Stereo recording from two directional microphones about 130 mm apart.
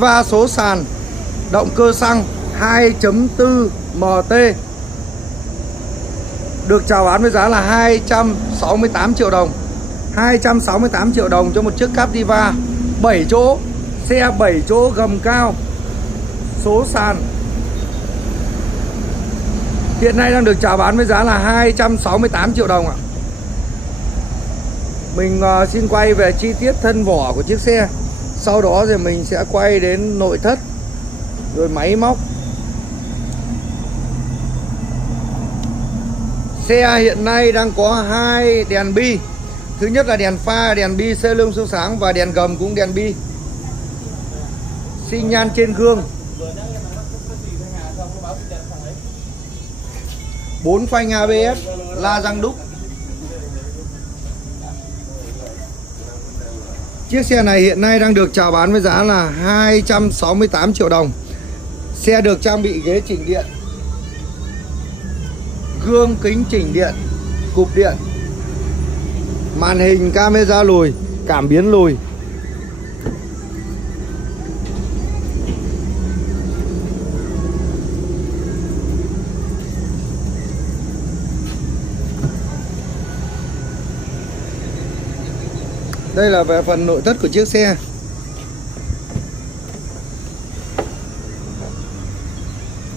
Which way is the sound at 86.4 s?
55° right (ahead or behind).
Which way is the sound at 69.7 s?
35° right (ahead or behind).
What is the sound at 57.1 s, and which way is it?
Speech, 90° right.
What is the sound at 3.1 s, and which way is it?
Speech, 30° right (ahead or behind).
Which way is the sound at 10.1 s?
20° right (ahead or behind).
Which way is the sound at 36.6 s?
10° right (ahead or behind).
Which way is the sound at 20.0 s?
15° right (ahead or behind).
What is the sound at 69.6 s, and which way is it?
Speech, 40° right (ahead or behind).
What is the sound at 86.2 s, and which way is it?
Speech, 40° right (ahead or behind).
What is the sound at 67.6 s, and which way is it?
Speech, 30° right (ahead or behind).